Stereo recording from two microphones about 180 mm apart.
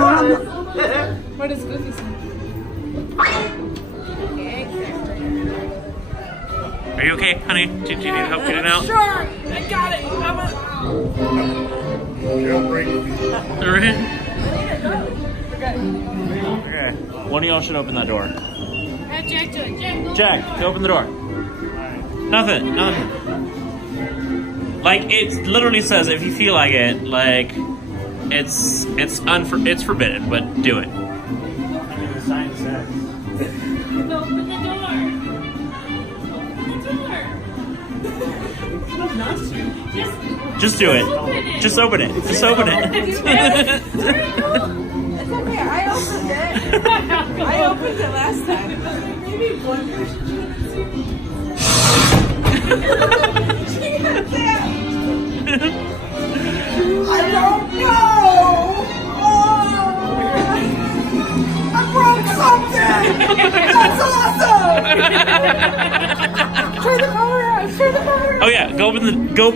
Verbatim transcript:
What is cookies? Are you okay, honey? Did you need help getting out? Sure, I got it. I'm a... Jailbreak. Okay. Okay. One of y'all should open that door. Have Jack do it. Jack, Jack, to open the door. Nothing. Nothing. Like it literally says, if you feel like it, like it's it's unfor it's forbidden, but do it. I mean, the sign says. Open the door. Not to. Just, just do it. Open it. Just open it. Just open it. It's okay. I opened it. I opened it last time. Maybe one person she got that. I don't know. Oh, I broke something. That's awesome. Turn the power out. Turn the power out. Oh yeah, go open the go.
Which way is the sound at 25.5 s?
15° left (ahead or behind).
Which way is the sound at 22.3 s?
15° left (ahead or behind).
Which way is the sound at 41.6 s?
15° left (ahead or behind).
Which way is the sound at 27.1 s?
5° left (ahead or behind).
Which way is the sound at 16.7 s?
20° left (ahead or behind).